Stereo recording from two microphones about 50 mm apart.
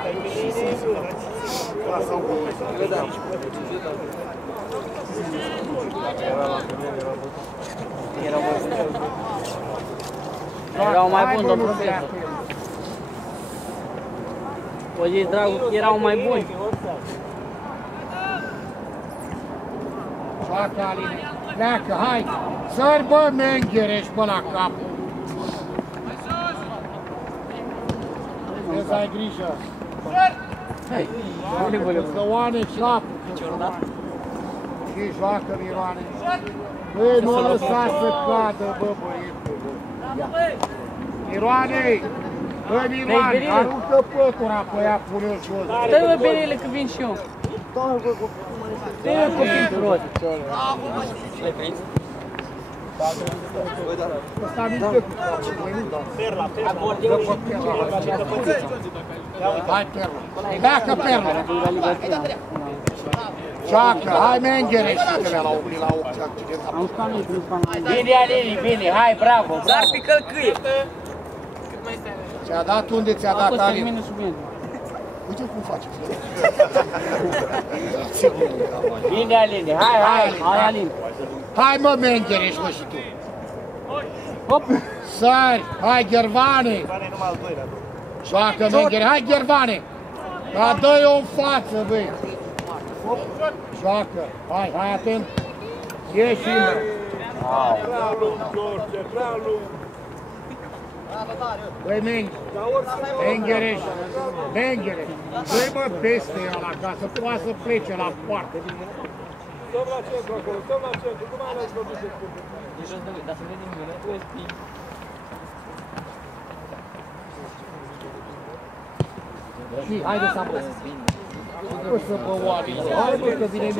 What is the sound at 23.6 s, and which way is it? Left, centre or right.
Speech, centre.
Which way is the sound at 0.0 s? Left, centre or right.
Centre.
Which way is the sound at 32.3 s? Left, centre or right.
Centre.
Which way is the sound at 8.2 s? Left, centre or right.
Centre.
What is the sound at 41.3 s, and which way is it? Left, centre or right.
Speech, centre.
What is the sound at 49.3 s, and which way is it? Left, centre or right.
Speech, centre.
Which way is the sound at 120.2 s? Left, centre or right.
Centre.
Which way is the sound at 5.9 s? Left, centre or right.
Centre.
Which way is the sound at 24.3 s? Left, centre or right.
Centre.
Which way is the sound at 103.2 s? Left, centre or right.
Centre.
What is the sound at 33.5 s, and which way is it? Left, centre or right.
Speech, centre.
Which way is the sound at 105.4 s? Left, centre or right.
Centre.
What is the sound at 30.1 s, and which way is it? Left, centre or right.
Speech, centre.